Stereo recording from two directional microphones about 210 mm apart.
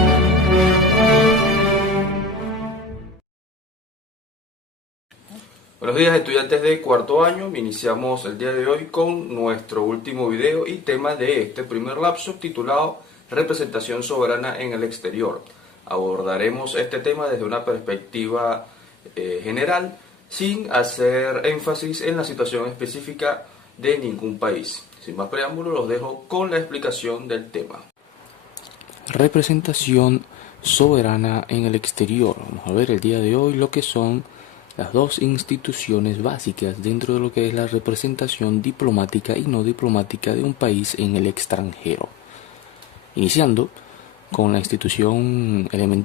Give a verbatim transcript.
Buenos días, estudiantes de cuarto año. Iniciamos el día de hoy con nuestro último video y tema de este primer lapso titulado Representación soberana en el exterior. Abordaremos este tema desde una perspectiva eh, general, sin hacer énfasis en la situación específica de ningún país. Sin más preámbulos, los dejo con la explicación del tema. Representación soberana en el exterior. Vamos a ver el día de hoy lo que son las dos instituciones básicas dentro de lo que es la representación diplomática y no diplomática de un país en el extranjero. Iniciando con la institución elemental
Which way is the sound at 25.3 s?
5° left (ahead or behind).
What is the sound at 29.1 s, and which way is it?
Speech, 35° left (ahead or behind).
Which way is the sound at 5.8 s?
5° left (ahead or behind).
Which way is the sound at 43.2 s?
30° left (ahead or behind).